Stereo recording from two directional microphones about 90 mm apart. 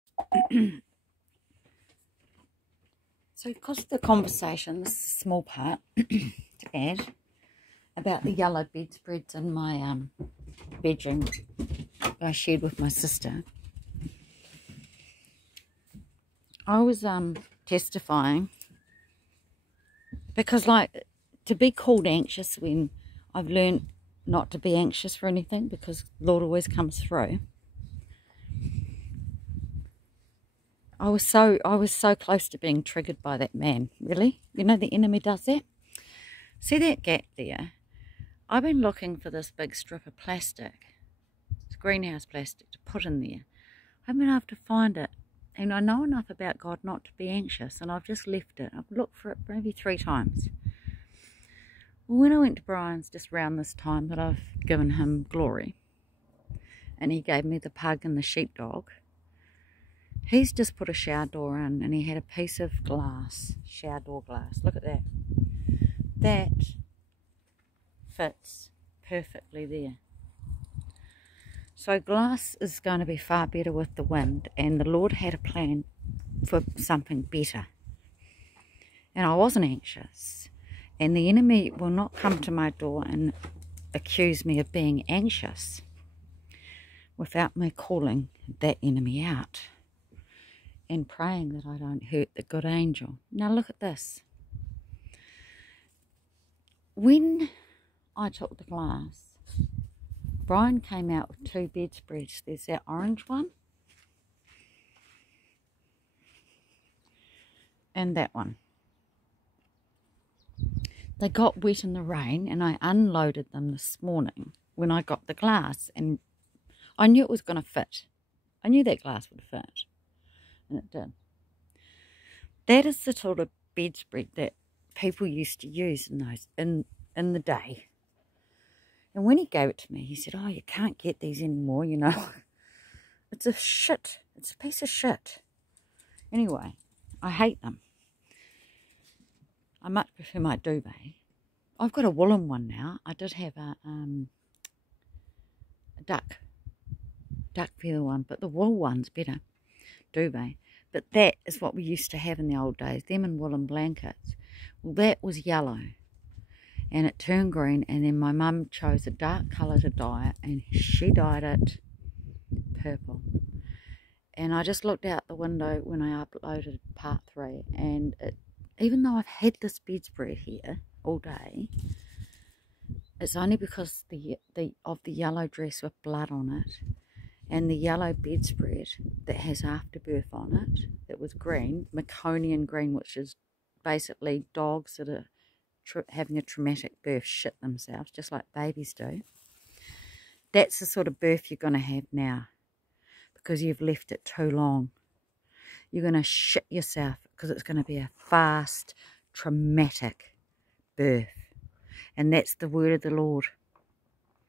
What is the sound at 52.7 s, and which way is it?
Speech, 30° left (ahead or behind).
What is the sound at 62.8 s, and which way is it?
Speech, 60° left (ahead or behind).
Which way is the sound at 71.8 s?
20° left (ahead or behind).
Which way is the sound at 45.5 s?
25° left (ahead or behind).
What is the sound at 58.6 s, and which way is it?
Speech, 25° left (ahead or behind).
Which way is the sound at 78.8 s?
45° left (ahead or behind).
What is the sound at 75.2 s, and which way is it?
Speech, 30° left (ahead or behind).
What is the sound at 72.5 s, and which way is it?
Speech, 60° left (ahead or behind).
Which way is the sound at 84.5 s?
50° left (ahead or behind).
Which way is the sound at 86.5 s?
25° left (ahead or behind).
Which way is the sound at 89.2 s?
35° left (ahead or behind).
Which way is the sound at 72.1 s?
35° left (ahead or behind).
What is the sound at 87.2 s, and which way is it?
Speech, 30° left (ahead or behind).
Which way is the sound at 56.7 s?
40° left (ahead or behind).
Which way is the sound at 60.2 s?
40° left (ahead or behind).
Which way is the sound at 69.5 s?
25° right (ahead or behind).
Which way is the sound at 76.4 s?
40° left (ahead or behind).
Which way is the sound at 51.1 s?
35° left (ahead or behind).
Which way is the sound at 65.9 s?
30° left (ahead or behind).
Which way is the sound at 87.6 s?
45° left (ahead or behind).